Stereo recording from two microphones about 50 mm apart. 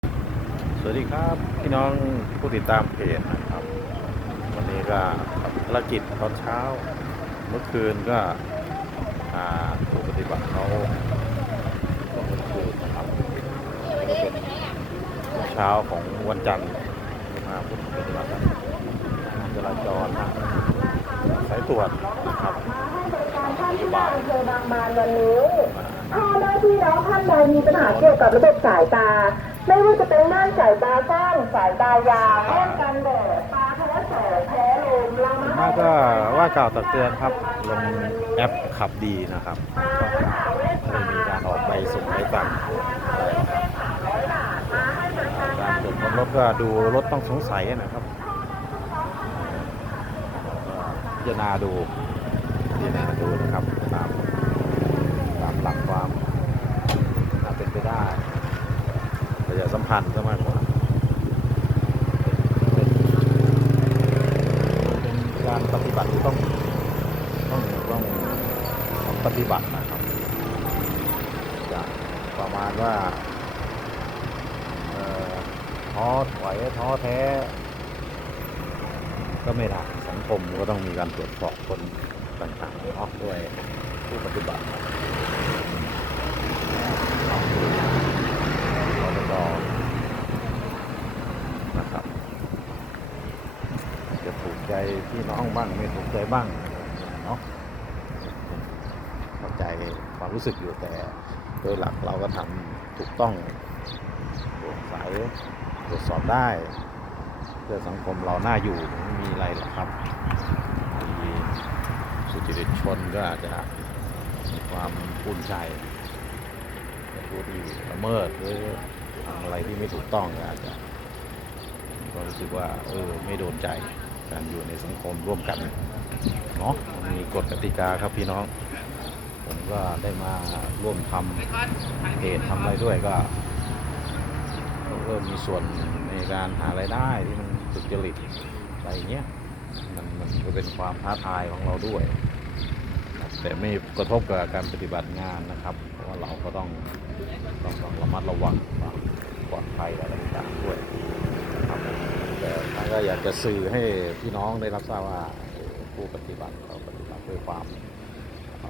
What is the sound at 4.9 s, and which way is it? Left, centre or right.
Speech, centre.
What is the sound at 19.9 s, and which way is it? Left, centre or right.
Speech, centre.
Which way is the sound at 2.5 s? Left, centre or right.
Right.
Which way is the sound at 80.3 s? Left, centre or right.
Centre.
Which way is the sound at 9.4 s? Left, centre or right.
Right.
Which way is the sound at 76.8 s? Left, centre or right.
Centre.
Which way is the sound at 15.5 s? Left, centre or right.
Right.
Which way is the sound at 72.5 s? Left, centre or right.
Centre.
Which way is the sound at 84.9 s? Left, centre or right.
Left.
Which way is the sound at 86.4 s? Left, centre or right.
Left.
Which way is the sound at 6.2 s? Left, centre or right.
Centre.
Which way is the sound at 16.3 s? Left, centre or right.
Right.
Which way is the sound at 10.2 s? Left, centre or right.
Centre.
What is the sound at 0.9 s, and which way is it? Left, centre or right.
Speech, right.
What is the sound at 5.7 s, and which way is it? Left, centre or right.
Speech, right.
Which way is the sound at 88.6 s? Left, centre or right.
Centre.